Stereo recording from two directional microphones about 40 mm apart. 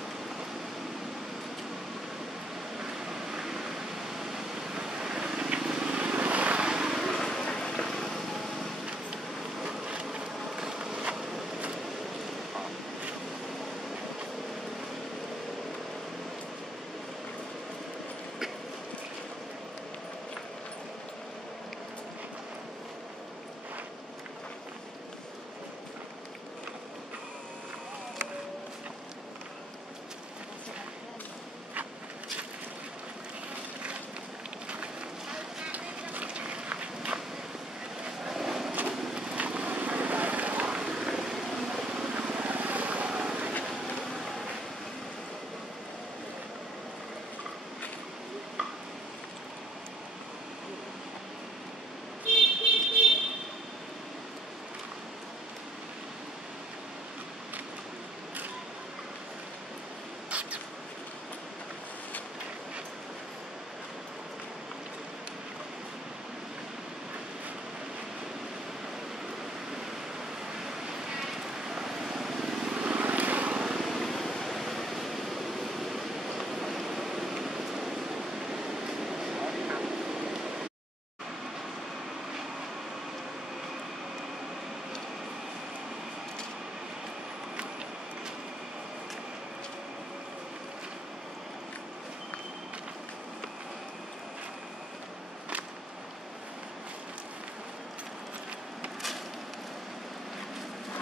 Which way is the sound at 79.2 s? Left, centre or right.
Centre.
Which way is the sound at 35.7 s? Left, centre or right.
Right.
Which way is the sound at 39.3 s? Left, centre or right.
Right.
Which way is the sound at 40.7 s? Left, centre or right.
Right.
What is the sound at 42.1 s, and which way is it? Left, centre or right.
Vehicle, right.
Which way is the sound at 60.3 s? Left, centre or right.
Right.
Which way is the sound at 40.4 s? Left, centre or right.
Right.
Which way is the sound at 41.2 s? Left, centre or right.
Centre.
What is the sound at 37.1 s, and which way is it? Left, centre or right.
Vehicle, centre.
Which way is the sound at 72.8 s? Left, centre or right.
Right.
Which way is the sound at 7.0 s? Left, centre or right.
Centre.